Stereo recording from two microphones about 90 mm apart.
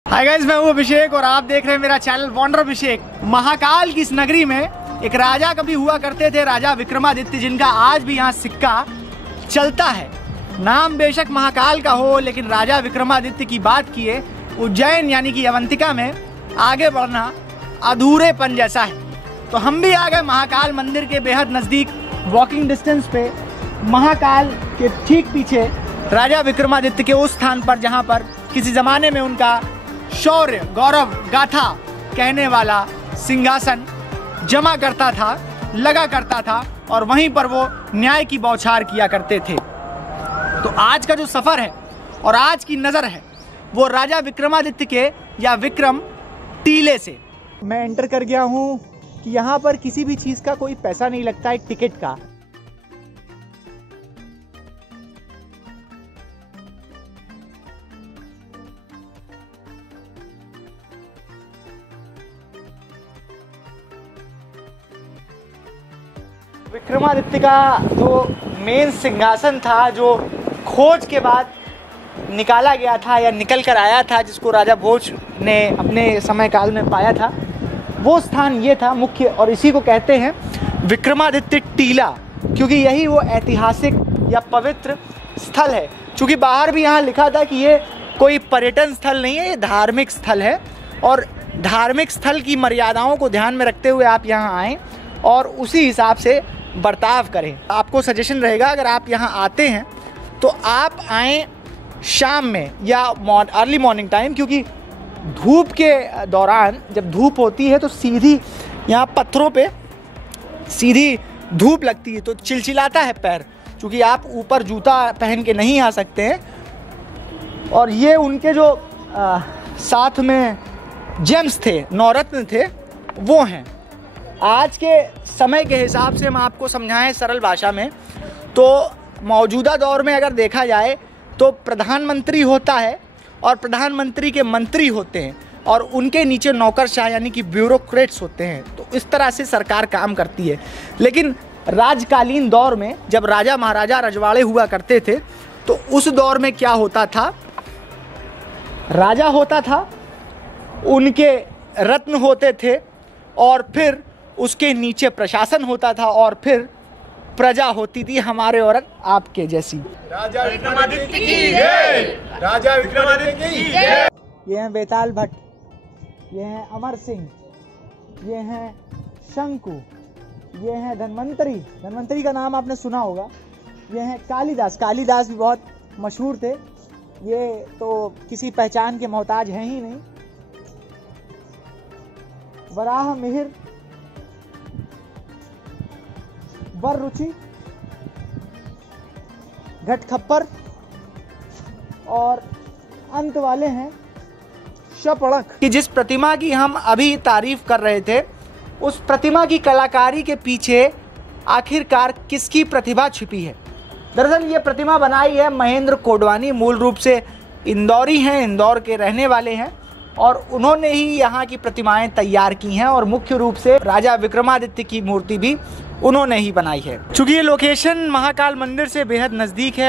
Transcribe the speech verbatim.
Hi guys, मैं हूँ अभिषेक और आप देख रहे हैं मेरा चैनल वंडर अभिषेक। महाकाल की इस नगरी में एक राजा कभी हुआ करते थे, राजा विक्रमादित्य, जिनका आज भी यहाँ सिक्का चलता है। नाम बेशक महाकाल का हो, लेकिन राजा विक्रमादित्य की बात किए उज्जैन यानी कि अवंतिका में आगे बढ़ना अधूरेपन जैसा है। तो हम भी आ गए महाकाल मंदिर के बेहद नज़दीक, वॉकिंग डिस्टेंस पे, महाकाल के ठीक पीछे राजा विक्रमादित्य के उस स्थान पर जहाँ पर किसी ज़माने में उनका शौर्य गौरव गाथा कहने वाला सिंहासन जमा करता था, लगा करता था, और वहीं पर वो न्याय की बौछार किया करते थे। तो आज का जो सफ़र है और आज की नज़र है वो राजा विक्रमादित्य के या विक्रम टीले से। मैं एंटर कर गया हूँ कि यहाँ पर किसी भी चीज़ का कोई पैसा नहीं लगता है, टिकट का। विक्रमादित्य का जो मेन सिंहासन था, जो खोज के बाद निकाला गया था या निकल कर आया था, जिसको राजा भोज ने अपने समय काल में पाया था, वो स्थान ये था मुख्य, और इसी को कहते हैं विक्रमादित्य टीला, क्योंकि यही वो ऐतिहासिक या पवित्र स्थल है। क्योंकि बाहर भी यहाँ लिखा था कि ये कोई पर्यटन स्थल नहीं है, ये धार्मिक स्थल है, और धार्मिक स्थल की मर्यादाओं को ध्यान में रखते हुए आप यहाँ आएँ और उसी हिसाब से बर्ताव करें। आपको सजेशन रहेगा, अगर आप यहाँ आते हैं तो आप आएँ शाम में या अर्ली मॉर्निंग टाइम, क्योंकि धूप के दौरान जब धूप होती है तो सीधी यहाँ पत्थरों पे सीधी धूप लगती है, तो चिलचिलाता है पैर, क्योंकि आप ऊपर जूता पहन के नहीं आ सकते हैं। और ये उनके जो आ, साथ में जेम्स थे, नवरत्न थे, वो हैं। आज के समय के हिसाब से हम आपको समझाएं सरल भाषा में, तो मौजूदा दौर में अगर देखा जाए तो प्रधानमंत्री होता है और प्रधानमंत्री के मंत्री होते हैं, और उनके नीचे नौकरशाह यानी कि ब्यूरोक्रेट्स होते हैं। तो इस तरह से सरकार काम करती है। लेकिन राजकालीन दौर में जब राजा महाराजा रजवाड़े हुआ करते थे, तो उस दौर में क्या होता था, राजा होता था, उनके रत्न होते थे, और फिर उसके नीचे प्रशासन होता था, और फिर प्रजा होती थी हमारे और आपके जैसी। राजा विक्रमादित्य की जय, राजा विक्रमादित्य की जय। ये हैं बेताल भट्ट, ये हैं अमर सिंह, ये हैं शंकु, ये हैं धन्वंतरी, धन्वंतरी का नाम आपने सुना होगा। ये हैं कालिदास, कालिदास भी बहुत मशहूर थे, ये तो किसी पहचान के मोहताज हैं ही नहीं। वराह मिहिर, वर रुचि, घटखप्पर, और अंत वाले हैं शपड़क। कि जिस प्रतिमा की हम अभी तारीफ कर रहे थे, उस प्रतिमा की कलाकारी के पीछे आखिरकार किसकी प्रतिभा छिपी है? दरअसल ये प्रतिमा बनाई है महेंद्र कोडवानी, मूल रूप से इंदौरी हैं, इंदौर के रहने वाले हैं, और उन्होंने ही यहाँ की प्रतिमाएं तैयार की हैं, और मुख्य रूप से राजा विक्रमादित्य की मूर्ति भी उन्होंने ही बनाई है। चूँकि ये लोकेशन महाकाल मंदिर से बेहद नज़दीक है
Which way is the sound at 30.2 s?
5° left (ahead or behind).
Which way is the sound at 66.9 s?
5° right (ahead or behind).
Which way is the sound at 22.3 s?
10° left (ahead or behind).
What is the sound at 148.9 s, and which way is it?
A man's voice, 10° right (ahead or behind).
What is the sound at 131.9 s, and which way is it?
A man's voice, 10° right (ahead or behind).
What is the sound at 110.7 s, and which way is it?
Speech, 5° right (ahead or behind).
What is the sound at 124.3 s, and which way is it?
A man's voice, 20° right (ahead or behind).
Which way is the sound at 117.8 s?
10° right (ahead or behind).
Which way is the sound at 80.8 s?
5° right (ahead or behind).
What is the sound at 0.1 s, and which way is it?
Speech, 10° left (ahead or behind).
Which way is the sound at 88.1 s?
Centre (ahead or behind).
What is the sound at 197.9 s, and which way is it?
A man's voice, 5° right (ahead or behind).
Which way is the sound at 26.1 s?
15° left (ahead or behind).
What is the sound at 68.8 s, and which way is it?
Speech, 5° right (ahead or behind).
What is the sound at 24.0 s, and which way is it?
Speech, 10° right (ahead or behind).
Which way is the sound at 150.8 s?
10° right (ahead or behind).